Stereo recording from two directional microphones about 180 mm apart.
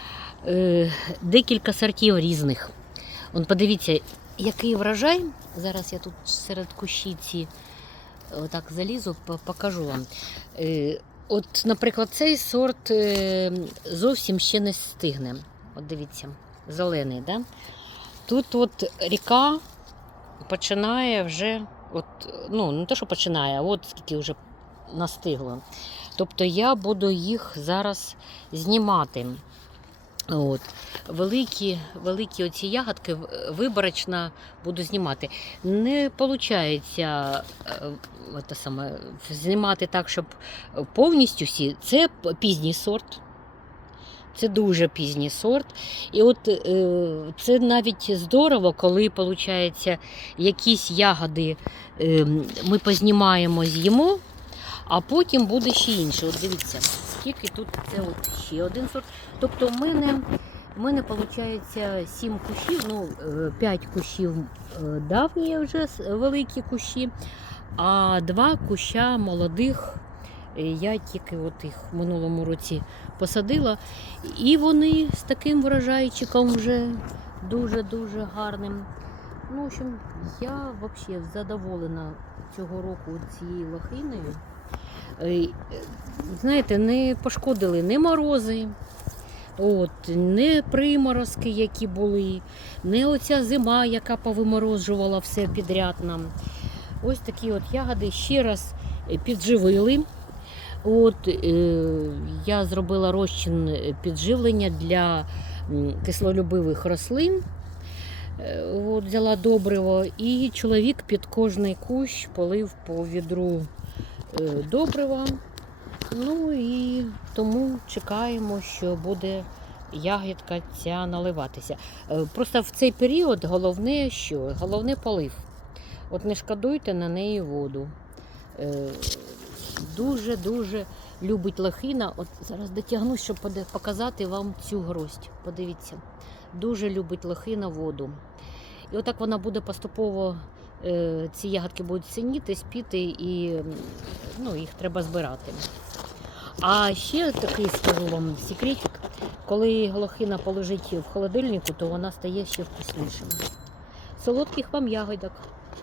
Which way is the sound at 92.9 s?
70° right (ahead or behind).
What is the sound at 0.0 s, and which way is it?
Speech, 15° right (ahead or behind).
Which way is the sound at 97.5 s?
40° right (ahead or behind).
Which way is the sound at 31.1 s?
5° right (ahead or behind).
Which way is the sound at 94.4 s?
75° right (ahead or behind).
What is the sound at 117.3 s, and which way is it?
Speech, 25° right (ahead or behind).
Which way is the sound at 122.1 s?
40° right (ahead or behind).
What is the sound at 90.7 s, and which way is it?
Speech, 60° right (ahead or behind).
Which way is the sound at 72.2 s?
30° right (ahead or behind).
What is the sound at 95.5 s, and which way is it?
Speech, 45° right (ahead or behind).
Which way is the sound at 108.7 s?
80° right.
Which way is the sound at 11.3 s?
25° right (ahead or behind).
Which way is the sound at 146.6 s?
25° right (ahead or behind).